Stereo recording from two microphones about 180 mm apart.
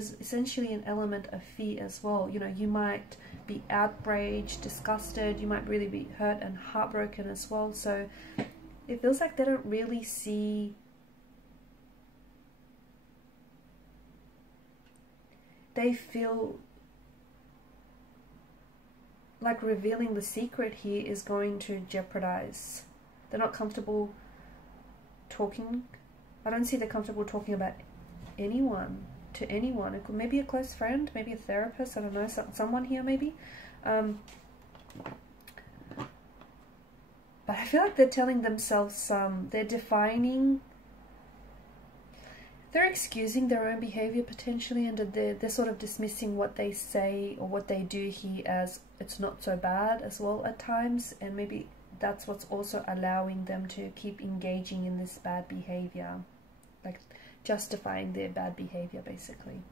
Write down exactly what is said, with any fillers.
There's essentially an element of fear as well. You know, you might be outraged, disgusted, you might really be hurt and heartbroken as well. So it feels like they don't really see they feel like revealing the secret here is going to jeopardize. They're not comfortable talking. I don't see they're comfortable talking about anyone to anyone. It could, maybe a close friend, maybe a therapist, I don't know, some, someone here maybe. Um, but I feel like they're telling themselves, um, they're defining, they're excusing their own behavior potentially, and they're, they're sort of dismissing what they say or what they do here as it's not so bad as well at times, and maybe that's what's also allowing them to keep engaging in this bad behavior, like justifying their bad behavior basically.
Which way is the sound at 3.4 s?
50° left (ahead or behind).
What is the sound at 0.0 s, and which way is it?
A woman's voice, 55° left (ahead or behind).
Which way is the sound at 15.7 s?
50° left (ahead or behind).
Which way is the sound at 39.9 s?
55° left (ahead or behind).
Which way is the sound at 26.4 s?
50° left (ahead or behind).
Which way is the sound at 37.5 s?
55° left (ahead or behind).